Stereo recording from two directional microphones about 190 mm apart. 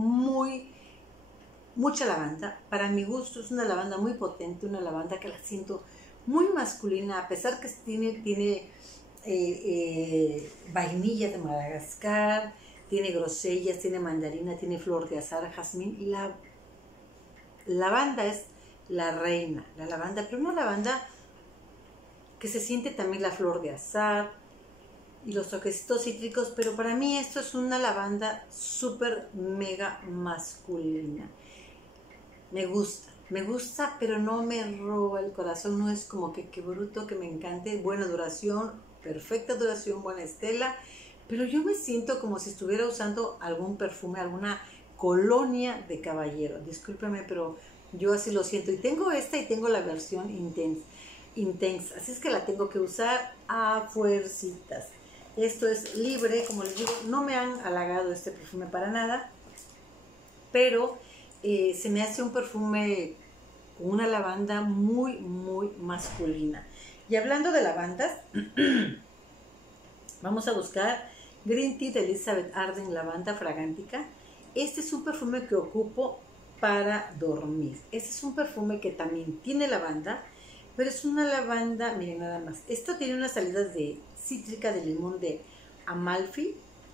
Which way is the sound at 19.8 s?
Centre (ahead or behind).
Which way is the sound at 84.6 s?
5° left (ahead or behind).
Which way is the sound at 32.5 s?
Centre (ahead or behind).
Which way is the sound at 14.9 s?
5° left (ahead or behind).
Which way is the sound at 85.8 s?
5° left (ahead or behind).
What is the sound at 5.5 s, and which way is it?
A woman's voice, 5° left (ahead or behind).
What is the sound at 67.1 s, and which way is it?
Speech, 5° left (ahead or behind).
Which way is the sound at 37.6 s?
5° left (ahead or behind).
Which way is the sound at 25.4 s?
5° left (ahead or behind).